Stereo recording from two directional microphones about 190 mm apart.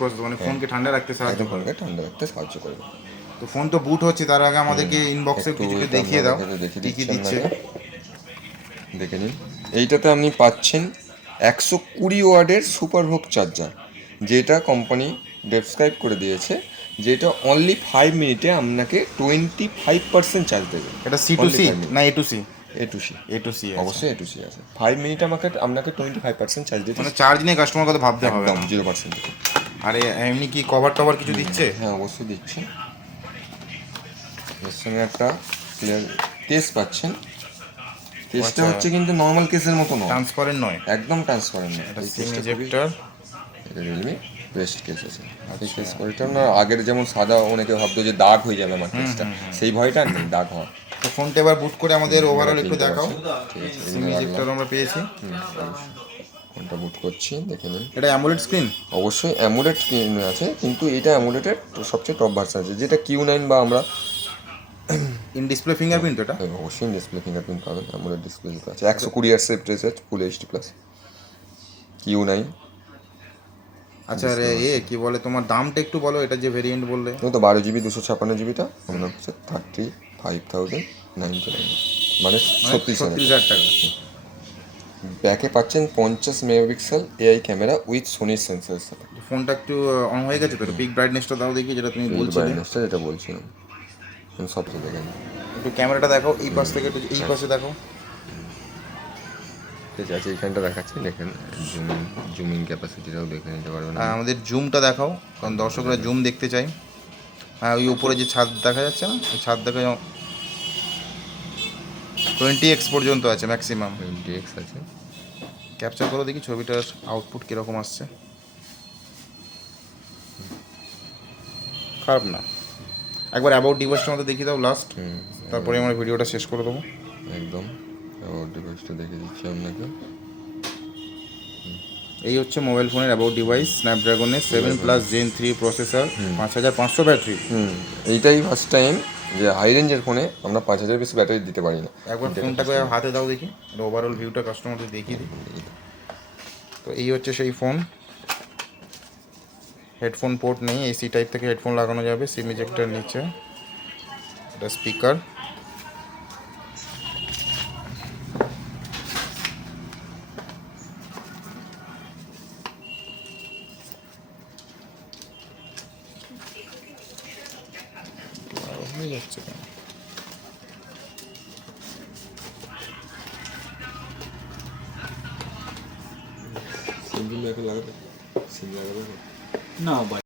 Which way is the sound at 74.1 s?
20° left (ahead or behind).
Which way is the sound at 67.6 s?
15° right (ahead or behind).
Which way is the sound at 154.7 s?
5° left (ahead or behind).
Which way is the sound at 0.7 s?
10° left (ahead or behind).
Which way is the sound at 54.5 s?
15° left (ahead or behind).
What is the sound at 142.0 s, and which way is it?
Speech, 15° left (ahead or behind).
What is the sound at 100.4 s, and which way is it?
Speech, 5° right (ahead or behind).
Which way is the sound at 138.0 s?
10° right (ahead or behind).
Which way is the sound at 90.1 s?
10° left (ahead or behind).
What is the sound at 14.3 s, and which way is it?
Speech, 45° right (ahead or behind).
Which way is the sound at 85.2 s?
20° right (ahead or behind).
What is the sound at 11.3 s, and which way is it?
Speech, 55° right (ahead or behind).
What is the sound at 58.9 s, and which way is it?
Speech, 15° right (ahead or behind).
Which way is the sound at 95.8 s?
15° left (ahead or behind).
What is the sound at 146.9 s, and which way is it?
Speech, 5° left (ahead or behind).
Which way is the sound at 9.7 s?
45° right (ahead or behind).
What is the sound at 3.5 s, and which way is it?
Speech, 20° left (ahead or behind).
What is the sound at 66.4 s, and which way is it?
Speech, 15° right (ahead or behind).